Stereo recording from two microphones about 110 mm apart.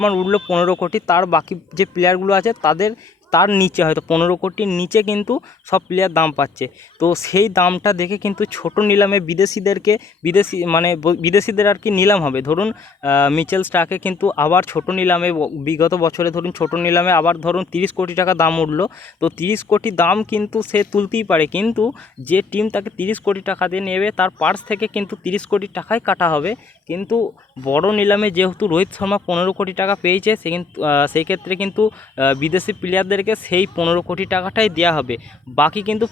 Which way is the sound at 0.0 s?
10° left (ahead or behind).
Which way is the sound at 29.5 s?
20° left (ahead or behind).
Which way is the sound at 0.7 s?
25° left (ahead or behind).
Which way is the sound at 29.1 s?
5° left (ahead or behind).